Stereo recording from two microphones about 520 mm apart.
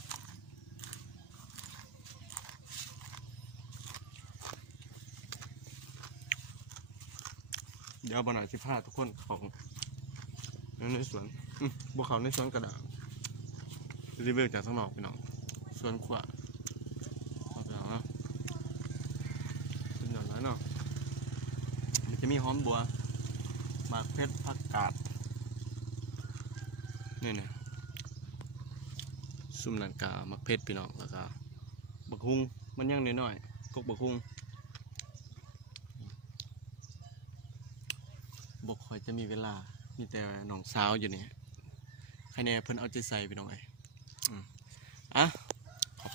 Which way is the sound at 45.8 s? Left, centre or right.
Left.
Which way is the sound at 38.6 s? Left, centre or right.
Left.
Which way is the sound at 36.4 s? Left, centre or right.
Left.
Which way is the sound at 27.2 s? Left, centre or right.
Left.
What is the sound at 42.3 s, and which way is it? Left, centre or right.
Speech, left.